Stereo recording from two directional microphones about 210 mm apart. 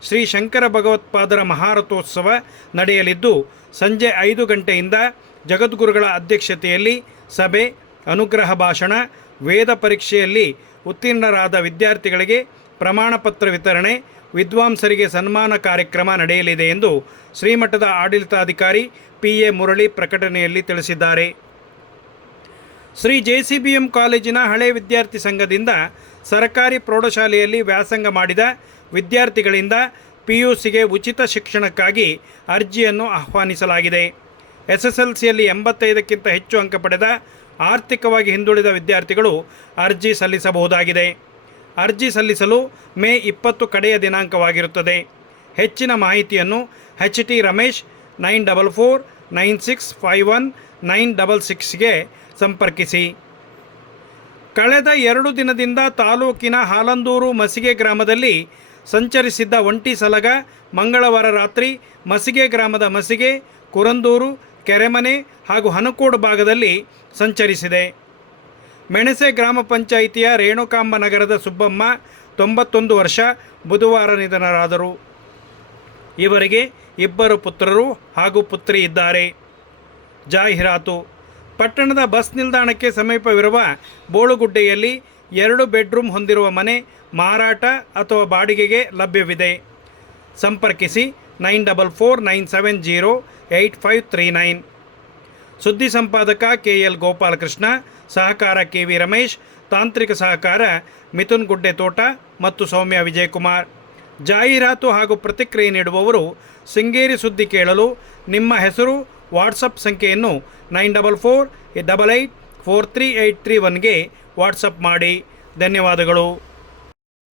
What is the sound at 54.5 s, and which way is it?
Speech, 55° left (ahead or behind).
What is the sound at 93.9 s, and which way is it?
Speech, 55° left (ahead or behind).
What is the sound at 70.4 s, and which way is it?
Speech, 55° left (ahead or behind).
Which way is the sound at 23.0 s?
55° left (ahead or behind).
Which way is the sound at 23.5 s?
50° left (ahead or behind).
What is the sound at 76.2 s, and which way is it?
Speech, 55° left (ahead or behind).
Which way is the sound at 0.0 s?
55° left (ahead or behind).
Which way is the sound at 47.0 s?
55° left (ahead or behind).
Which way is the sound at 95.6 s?
50° left (ahead or behind).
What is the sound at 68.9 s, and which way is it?
Speech, 55° left (ahead or behind).